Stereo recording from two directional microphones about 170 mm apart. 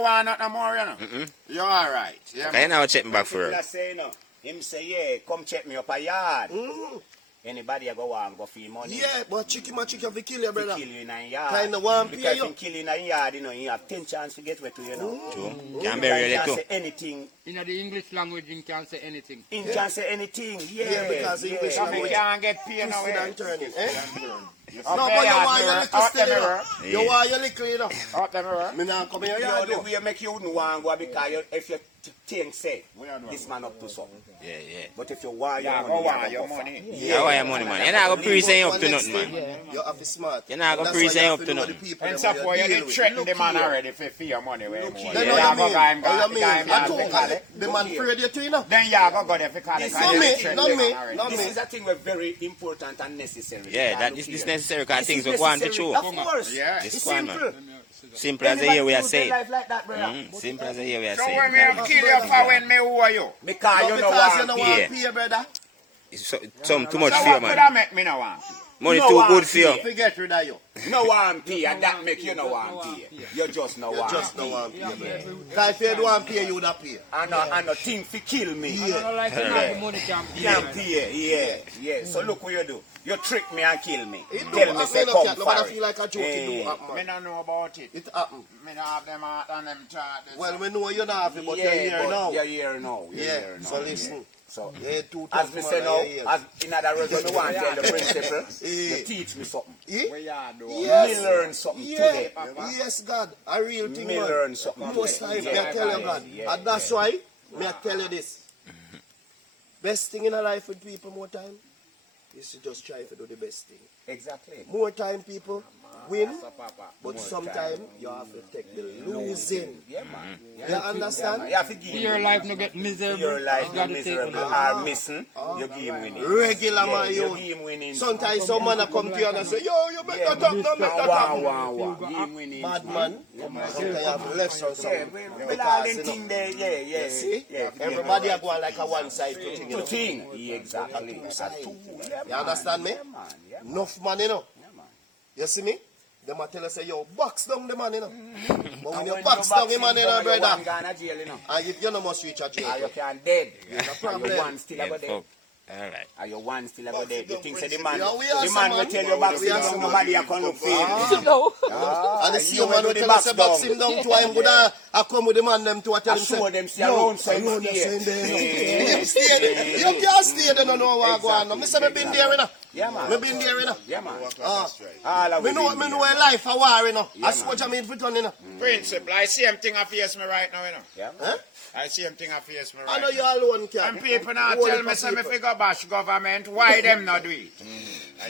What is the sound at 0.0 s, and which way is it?
Speech, 10° right (ahead or behind).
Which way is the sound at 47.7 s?
15° left (ahead or behind).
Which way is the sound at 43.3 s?
20° right (ahead or behind).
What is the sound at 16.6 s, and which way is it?
Speech, 10° left (ahead or behind).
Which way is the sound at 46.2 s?
10° left (ahead or behind).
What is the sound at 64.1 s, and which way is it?
A man's voice, 5° left (ahead or behind).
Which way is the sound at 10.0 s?
30° right (ahead or behind).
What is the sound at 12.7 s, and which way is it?
Speech, 5° left (ahead or behind).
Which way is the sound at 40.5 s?
5° right (ahead or behind).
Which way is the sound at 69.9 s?
15° left (ahead or behind).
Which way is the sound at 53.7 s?
5° right (ahead or behind).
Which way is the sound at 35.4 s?
20° left (ahead or behind).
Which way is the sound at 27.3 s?
20° left (ahead or behind).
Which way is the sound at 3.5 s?
45° left (ahead or behind).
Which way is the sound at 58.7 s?
15° right (ahead or behind).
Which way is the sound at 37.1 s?
5° right (ahead or behind).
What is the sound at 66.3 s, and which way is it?
Speech, 15° right (ahead or behind).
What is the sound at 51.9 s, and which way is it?
Speech, 35° left (ahead or behind).